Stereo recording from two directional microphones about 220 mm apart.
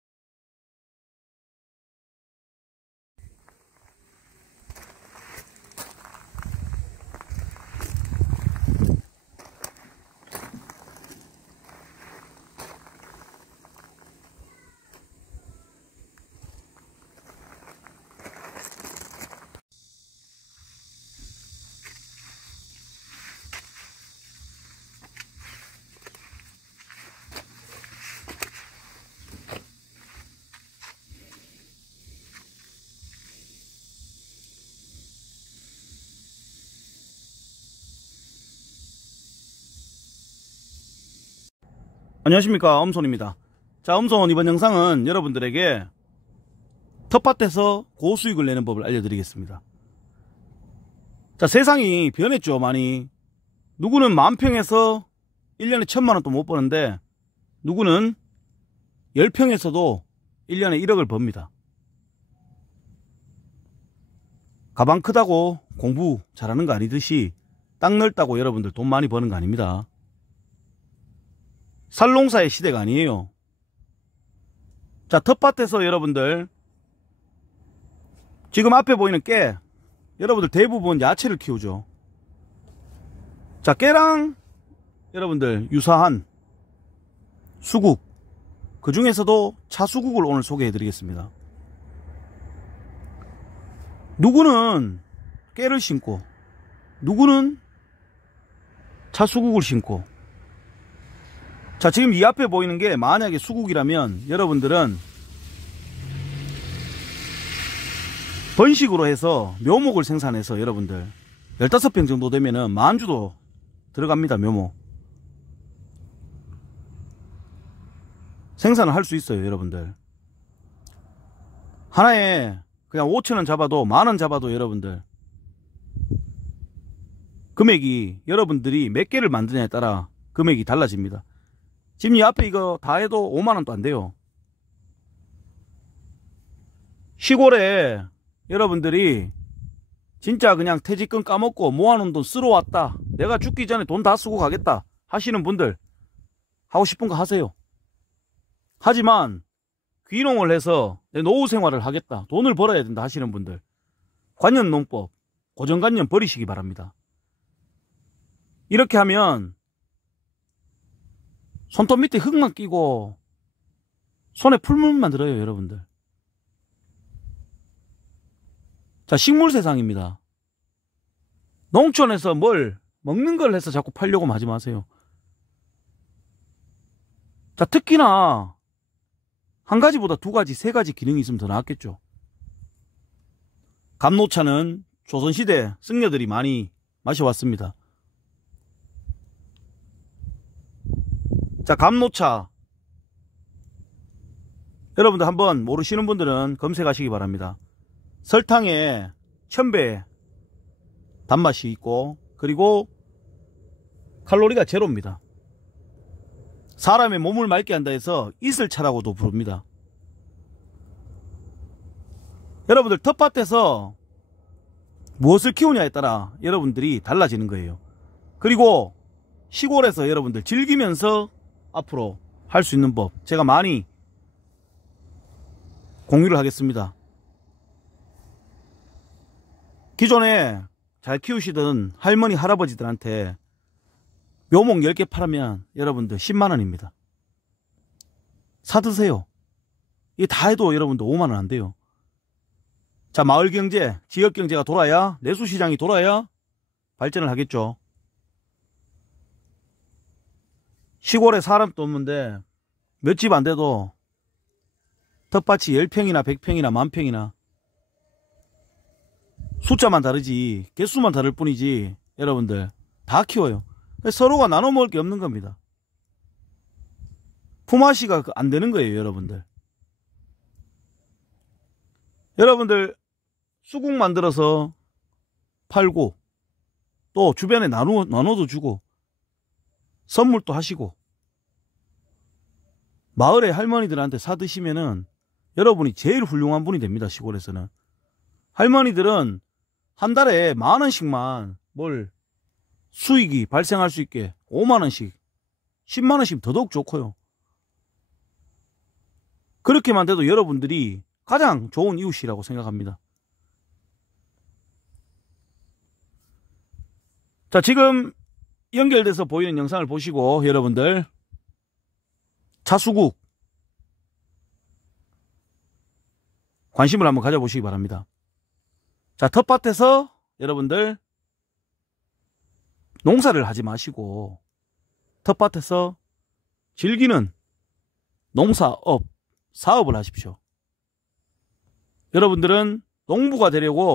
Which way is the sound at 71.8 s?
5° left (ahead or behind).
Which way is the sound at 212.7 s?
15° left (ahead or behind).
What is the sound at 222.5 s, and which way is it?
Speech, 10° left (ahead or behind).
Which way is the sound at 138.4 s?
15° left (ahead or behind).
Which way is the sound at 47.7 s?
20° left (ahead or behind).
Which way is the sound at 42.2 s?
10° left (ahead or behind).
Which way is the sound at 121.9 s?
15° left (ahead or behind).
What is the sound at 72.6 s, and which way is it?
Speech, 20° left (ahead or behind).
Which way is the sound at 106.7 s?
40° left (ahead or behind).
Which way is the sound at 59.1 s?
25° left (ahead or behind).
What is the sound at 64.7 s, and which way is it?
Speech, 10° left (ahead or behind).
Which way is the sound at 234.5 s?
15° left (ahead or behind).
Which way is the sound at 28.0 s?
Centre (ahead or behind).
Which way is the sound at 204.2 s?
Centre (ahead or behind).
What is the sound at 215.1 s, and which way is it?
Speech, 15° left (ahead or behind).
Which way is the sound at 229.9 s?
15° left (ahead or behind).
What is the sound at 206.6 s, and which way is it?
A man's voice, 15° left (ahead or behind).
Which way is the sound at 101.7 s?
15° left (ahead or behind).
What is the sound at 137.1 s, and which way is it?
Speech, centre (ahead or behind).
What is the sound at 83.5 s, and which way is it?
Speech, 10° left (ahead or behind).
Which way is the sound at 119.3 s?
15° left (ahead or behind).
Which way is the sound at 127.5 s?
15° left (ahead or behind).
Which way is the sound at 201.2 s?
20° left (ahead or behind).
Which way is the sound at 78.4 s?
10° left (ahead or behind).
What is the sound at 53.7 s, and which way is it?
A man's voice, 5° left (ahead or behind).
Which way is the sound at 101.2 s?
45° right (ahead or behind).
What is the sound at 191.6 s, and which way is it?
Speech, 10° left (ahead or behind).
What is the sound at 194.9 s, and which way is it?
Speech, 15° left (ahead or behind).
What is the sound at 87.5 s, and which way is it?
A woman's voice, 15° left (ahead or behind).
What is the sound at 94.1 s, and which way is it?
Speech, 10° left (ahead or behind).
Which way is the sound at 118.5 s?
15° left (ahead or behind).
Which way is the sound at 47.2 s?
15° left (ahead or behind).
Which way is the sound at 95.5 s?
15° left (ahead or behind).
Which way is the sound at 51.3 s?
5° left (ahead or behind).